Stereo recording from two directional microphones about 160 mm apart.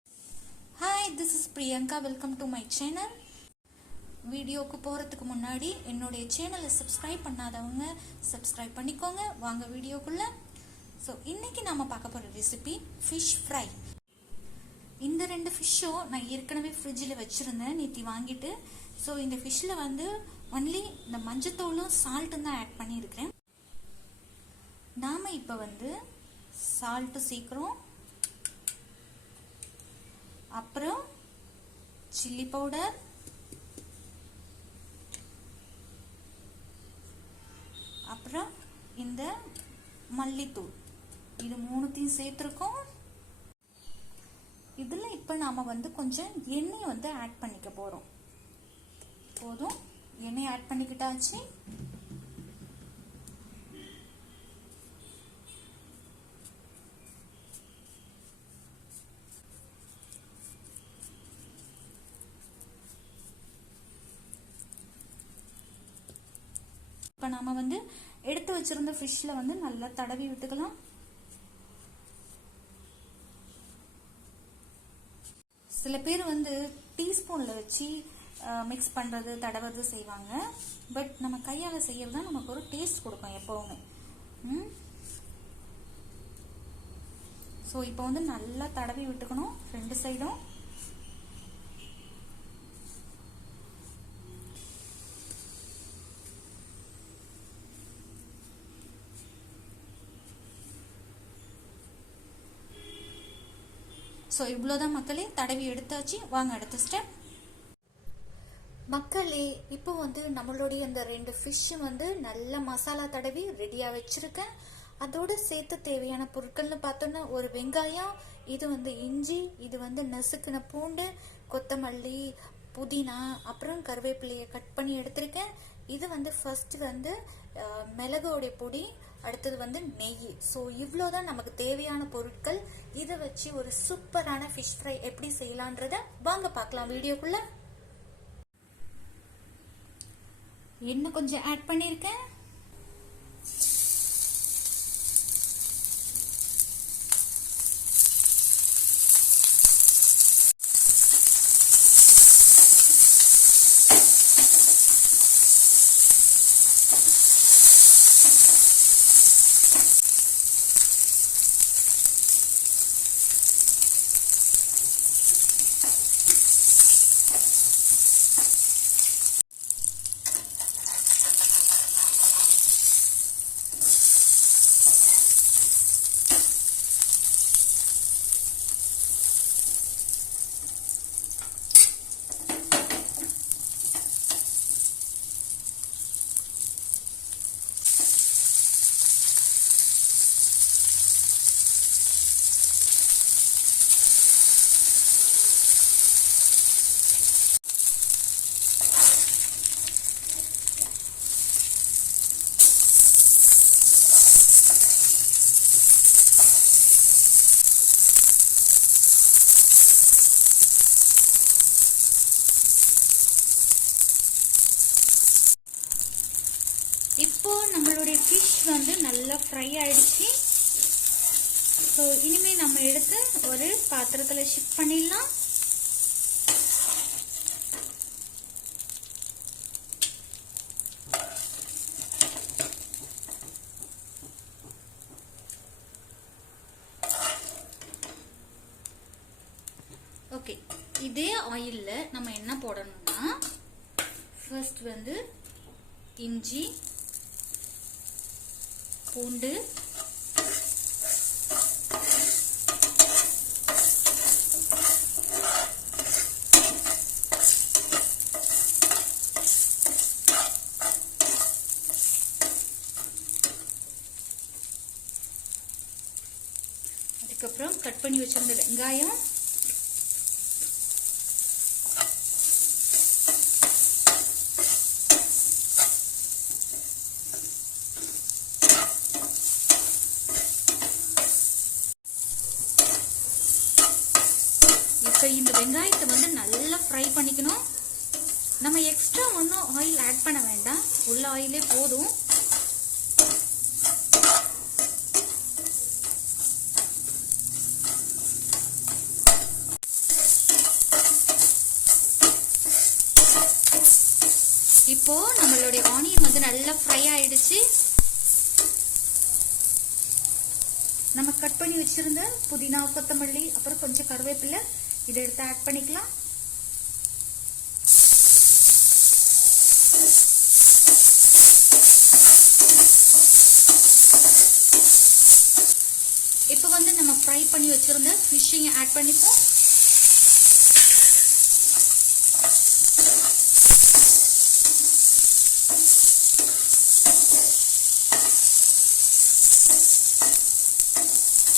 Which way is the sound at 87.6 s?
10° right (ahead or behind).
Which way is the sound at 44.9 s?
15° right (ahead or behind).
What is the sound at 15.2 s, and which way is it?
A woman's voice, centre (ahead or behind).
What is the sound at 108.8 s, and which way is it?
A woman's voice, 20° left (ahead or behind).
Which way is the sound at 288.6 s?
Centre (ahead or behind).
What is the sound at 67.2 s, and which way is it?
Speech, centre (ahead or behind).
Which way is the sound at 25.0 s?
Centre (ahead or behind).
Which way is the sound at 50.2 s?
15° right (ahead or behind).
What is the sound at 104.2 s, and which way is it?
A woman's voice, centre (ahead or behind).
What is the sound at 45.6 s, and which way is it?
A woman's voice, 15° right (ahead or behind).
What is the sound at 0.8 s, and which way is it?
A woman's voice, centre (ahead or behind).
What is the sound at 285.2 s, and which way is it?
Stir, centre (ahead or behind).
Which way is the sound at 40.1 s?
Centre (ahead or behind).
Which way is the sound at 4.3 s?
Centre (ahead or behind).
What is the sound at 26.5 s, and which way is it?
A woman's voice, centre (ahead or behind).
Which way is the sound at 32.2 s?
Centre (ahead or behind).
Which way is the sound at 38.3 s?
Centre (ahead or behind).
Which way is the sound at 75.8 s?
10° right (ahead or behind).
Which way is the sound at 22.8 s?
Centre (ahead or behind).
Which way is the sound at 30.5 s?
Centre (ahead or behind).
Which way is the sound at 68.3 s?
15° right (ahead or behind).